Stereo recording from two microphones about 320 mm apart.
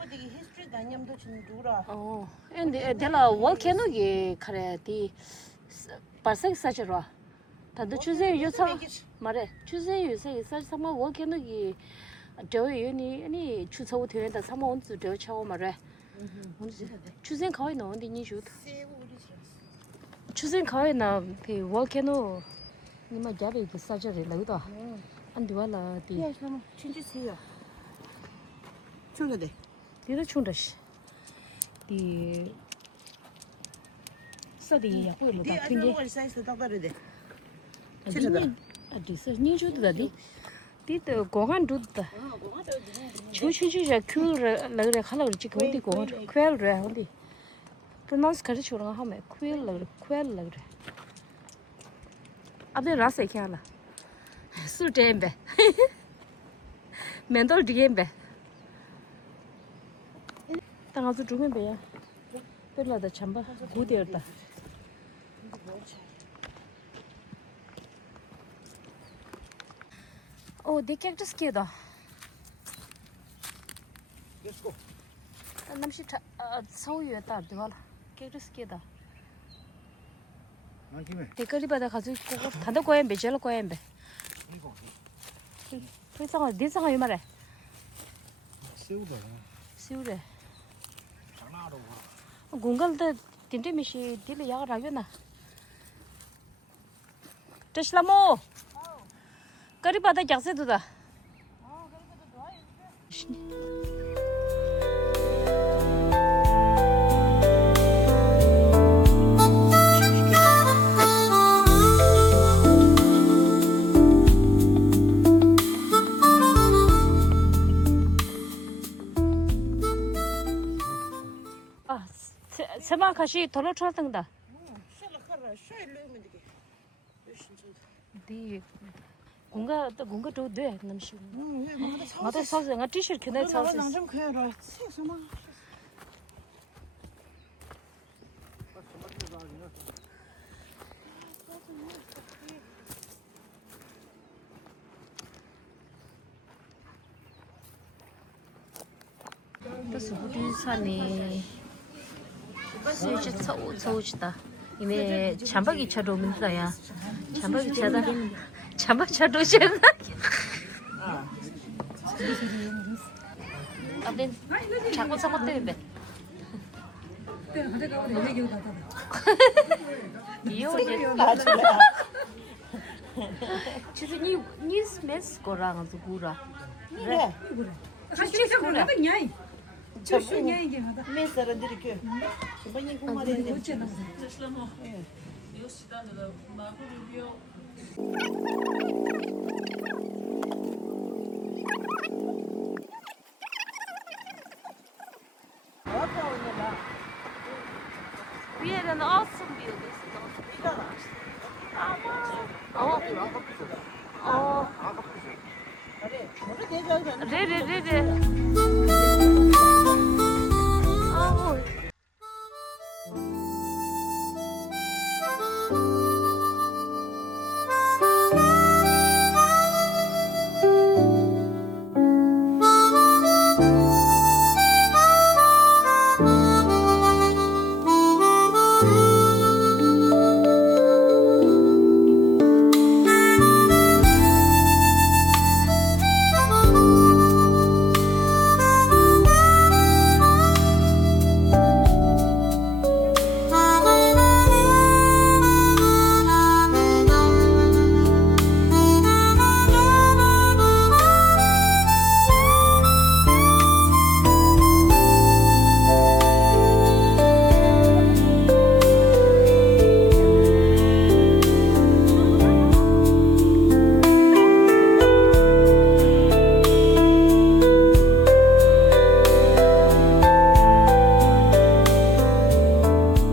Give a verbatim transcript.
The history danyam do chindura. Oh, and the la volcano ge khare ti parsek sachra. Tadu chuze yu sa mare chuze yu se sa sama volcano ge do yu ni ani chuzo thwe da sama on zu do chaw mare. Chuzen khoi no di ni jut. Chuzen khoi na the volcano ni ma jare ge sajare la da. Andu wala ti. Yes, no. Chinji se ya. Chunga de. Tira chundash. Di sadi ya pui lo da pinge. Di size da da de. Chira da. Adi sa ni ju da di. Di to gohan du da. Chu chu chu ja kyu la la khala ri ko di ko kwel ra hondi. Pronounce kar chu ra ha me kwel la kwel la. Abe ra se kya la. Su tembe. Mental diembe. Tanga su jume be ya. Perla da chamba guder da. Oh, de cactus ke da. Let's go. Namshi sau yue ta de wala. Cactus ke da. Angime. De kari ba da khazu ko thanda ko embe jel ko embe. 이거. 회사가 네 상황이 말해. 세우다. 세우래. 장난하러 와. 공간도 딘데미시 딜이 야가라요나. 테슬라모. 거리바다 작세도다. 아, 거리바다 좋아요. 세마 가시 돌로 쳐던다. 디 공가 또 공가 또 돼. 남시. 맞아 사서 나 티셔츠 그날 사서. 좀 그래라. 세마. 또 수부디 산에 수지 초 초지다. 이네 잠박이 차로 문다야. 잠박이 차다. 잠박 차도 잖아. 아. 아빈 자꾸 사고 때문에. 내가 내가 기억 나다. 이오제 맞아. 진짜 니 니스메스 거랑 누구라. 그래. 그래. 같이 그래. 그냥 Чушь не иди, да. Место родилки. Чтобы не кумарили. Учено. Тесламо. Eu citando da Marco Rubio. We had an awesome view. This is awesome. Oh. Oh. Re re re re.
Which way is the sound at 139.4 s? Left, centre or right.
Centre.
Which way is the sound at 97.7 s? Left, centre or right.
Centre.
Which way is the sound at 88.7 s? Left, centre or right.
Right.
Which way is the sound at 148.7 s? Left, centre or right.
Centre.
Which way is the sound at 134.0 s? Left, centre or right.
Right.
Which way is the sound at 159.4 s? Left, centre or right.
Centre.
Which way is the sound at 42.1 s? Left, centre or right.
Right.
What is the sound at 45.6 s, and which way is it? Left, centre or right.
Speech, centre.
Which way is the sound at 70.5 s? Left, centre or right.
Centre.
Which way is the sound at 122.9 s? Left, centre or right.
Centre.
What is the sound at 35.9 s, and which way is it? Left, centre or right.
Speech, right.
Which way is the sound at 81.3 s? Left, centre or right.
Centre.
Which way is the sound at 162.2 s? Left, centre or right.
Centre.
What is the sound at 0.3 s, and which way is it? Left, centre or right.
Speech, right.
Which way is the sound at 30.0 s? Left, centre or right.
Centre.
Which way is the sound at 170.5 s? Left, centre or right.
Centre.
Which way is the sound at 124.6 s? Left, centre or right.
Right.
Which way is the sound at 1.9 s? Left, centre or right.
Centre.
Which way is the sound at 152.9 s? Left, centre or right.
Centre.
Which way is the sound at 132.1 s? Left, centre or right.
Right.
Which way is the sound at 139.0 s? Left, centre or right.
Centre.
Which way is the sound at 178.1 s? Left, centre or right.
Left.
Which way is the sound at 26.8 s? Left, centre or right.
Centre.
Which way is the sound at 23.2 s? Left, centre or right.
Centre.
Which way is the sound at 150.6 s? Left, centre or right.
Centre.